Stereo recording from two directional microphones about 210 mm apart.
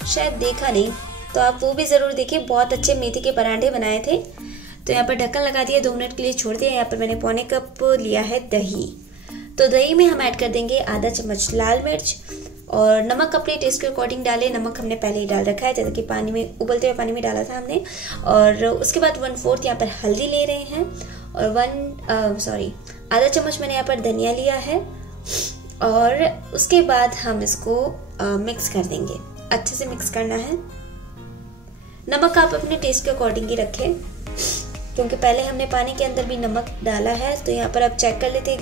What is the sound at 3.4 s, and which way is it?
A woman's voice, centre (ahead or behind).